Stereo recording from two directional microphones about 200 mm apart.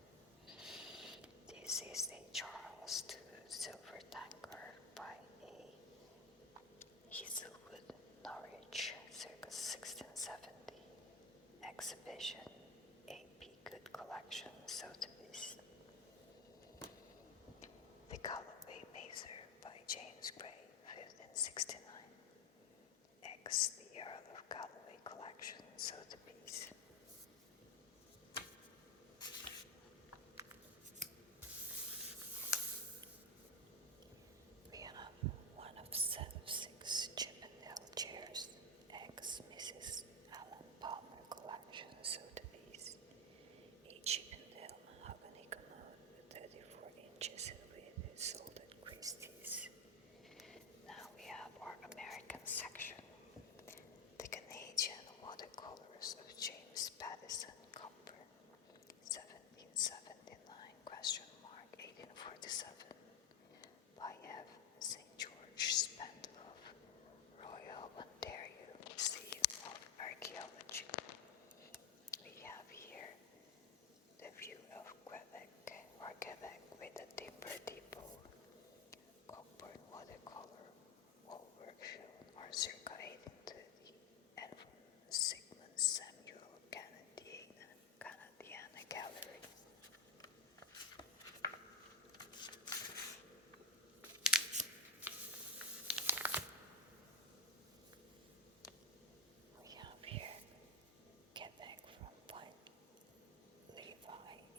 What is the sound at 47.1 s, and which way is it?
Whispering, 35° right (ahead or behind).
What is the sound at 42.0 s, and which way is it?
Whispering, 30° right (ahead or behind).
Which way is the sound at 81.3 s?
20° left (ahead or behind).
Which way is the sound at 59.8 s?
20° left (ahead or behind).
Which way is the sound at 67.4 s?
25° left (ahead or behind).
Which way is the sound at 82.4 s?
20° left (ahead or behind).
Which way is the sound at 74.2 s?
10° left (ahead or behind).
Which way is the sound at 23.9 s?
25° left (ahead or behind).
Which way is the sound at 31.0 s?
35° right (ahead or behind).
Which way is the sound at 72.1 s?
15° left (ahead or behind).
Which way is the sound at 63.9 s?
20° left (ahead or behind).